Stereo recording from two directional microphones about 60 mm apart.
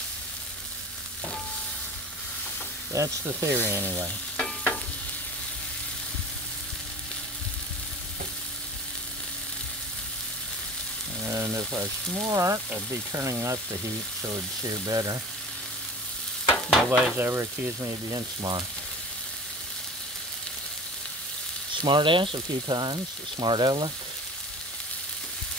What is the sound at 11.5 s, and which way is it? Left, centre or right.
Speech, right.